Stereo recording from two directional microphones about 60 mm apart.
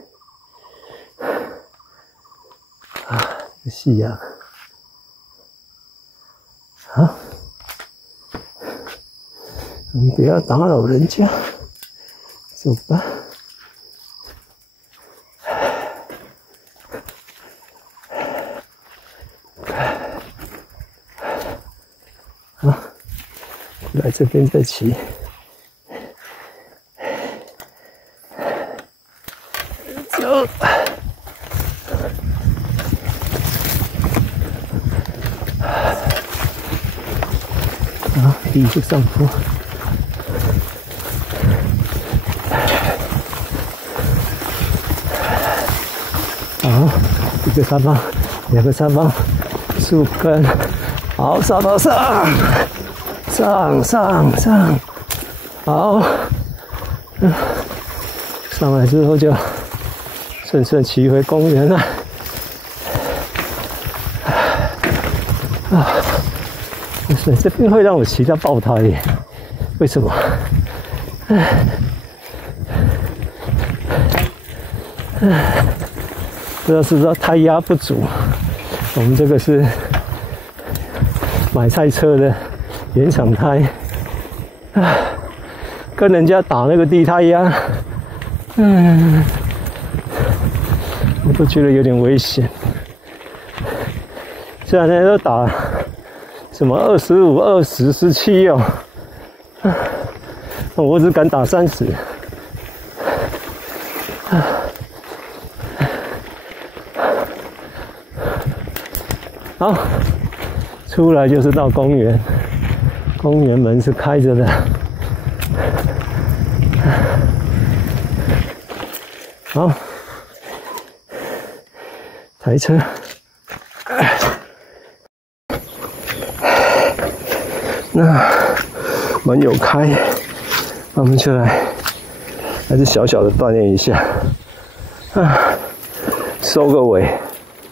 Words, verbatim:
啊，这个夕阳，好，我们不要打扰人家，走吧。好，来这边再骑。 走，啊，第一个上坡，好，一个沙包，两个沙包，树根，好，沙包上，上上上，好，嗯，上来之后就。 顺顺骑回公园了，啊！水这边会让我骑到爆胎耶，为什么？唉，唉，不知道是不是胎压不足？我们这个是买赛车的原厂胎，啊，跟人家打那个低胎压，嗯。 我都觉得有点危险。这两天都打什么二十五、二十、十七哦，我只敢打三十。好，出来就是到公园，公园门是开着的。好。 台车，那门有开，我们就来，还是小小的锻炼一下，啊，收个尾。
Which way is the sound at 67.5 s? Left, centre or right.
Centre.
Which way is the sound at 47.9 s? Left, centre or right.
Centre.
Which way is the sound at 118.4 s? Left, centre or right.
Right.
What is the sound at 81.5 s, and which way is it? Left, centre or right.
Speech, right.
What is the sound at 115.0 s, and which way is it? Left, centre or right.
Vehicle, centre.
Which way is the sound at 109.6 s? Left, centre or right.
Right.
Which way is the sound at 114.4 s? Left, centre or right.
Centre.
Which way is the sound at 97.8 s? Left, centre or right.
Right.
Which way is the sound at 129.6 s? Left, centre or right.
Left.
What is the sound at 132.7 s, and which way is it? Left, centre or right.
Speech, right.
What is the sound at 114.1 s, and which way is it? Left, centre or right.
Speech, right.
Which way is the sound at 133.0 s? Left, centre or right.
Right.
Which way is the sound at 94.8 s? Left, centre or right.
Centre.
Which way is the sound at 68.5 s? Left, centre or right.
Centre.